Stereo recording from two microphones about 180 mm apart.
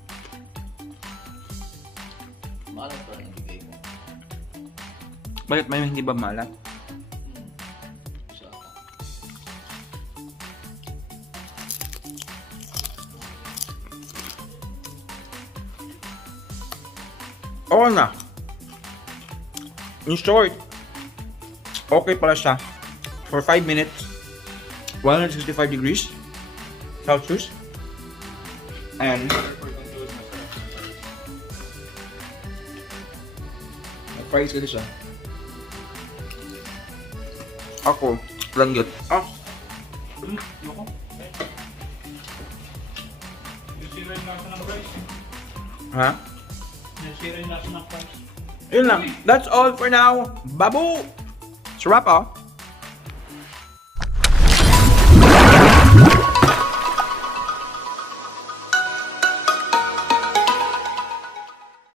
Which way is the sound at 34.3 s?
25° left (ahead or behind).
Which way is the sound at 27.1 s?
Centre (ahead or behind).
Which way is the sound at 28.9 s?
Centre (ahead or behind).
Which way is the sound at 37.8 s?
Centre (ahead or behind).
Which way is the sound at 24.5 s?
Centre (ahead or behind).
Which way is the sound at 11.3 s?
5° right (ahead or behind).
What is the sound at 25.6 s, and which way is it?
Speech, 5° left (ahead or behind).